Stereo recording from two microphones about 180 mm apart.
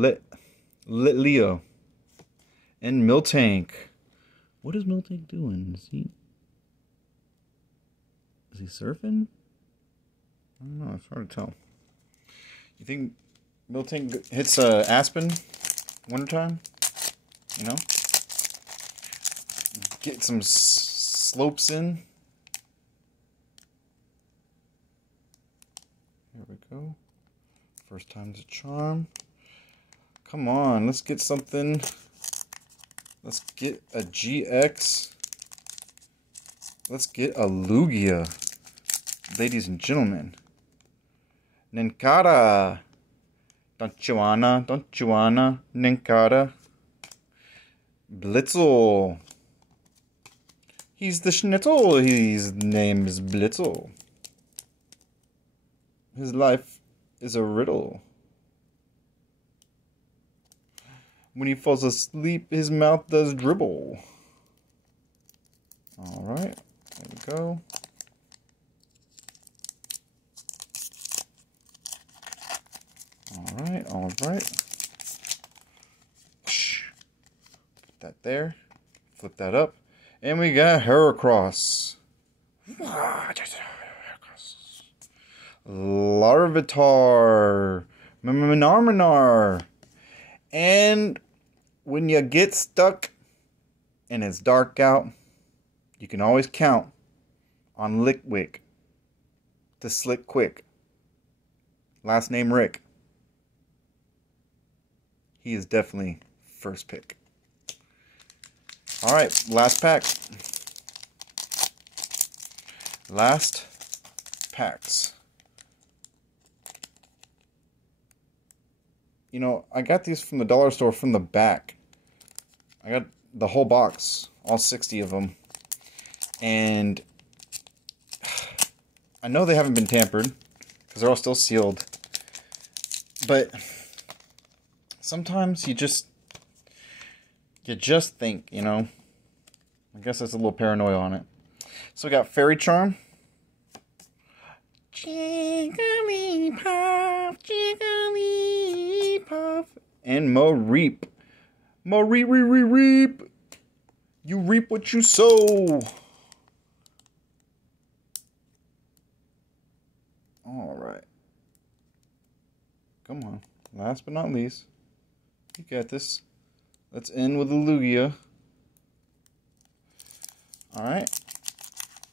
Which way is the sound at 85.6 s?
30° left (ahead or behind).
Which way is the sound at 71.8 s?
40° left (ahead or behind).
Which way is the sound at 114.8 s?
30° left (ahead or behind).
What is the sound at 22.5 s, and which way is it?
Computer keyboard, 25° left (ahead or behind).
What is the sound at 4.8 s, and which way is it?
Speech, 45° left (ahead or behind).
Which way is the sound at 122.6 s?
30° left (ahead or behind).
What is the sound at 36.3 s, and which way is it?
Tearing, 15° left (ahead or behind).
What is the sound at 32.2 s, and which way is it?
Scissors, 20° left (ahead or behind).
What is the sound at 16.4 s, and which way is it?
Tearing, 25° left (ahead or behind).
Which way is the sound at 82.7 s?
25° left (ahead or behind).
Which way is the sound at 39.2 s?
30° left (ahead or behind).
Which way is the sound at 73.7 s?
30° left (ahead or behind).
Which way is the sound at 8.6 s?
25° left (ahead or behind).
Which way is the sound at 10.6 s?
30° left (ahead or behind).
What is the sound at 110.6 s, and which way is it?
Tearing, 20° left (ahead or behind).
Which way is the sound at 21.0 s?
30° left (ahead or behind).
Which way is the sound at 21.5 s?
35° left (ahead or behind).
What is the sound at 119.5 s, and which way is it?
Speech, 35° left (ahead or behind).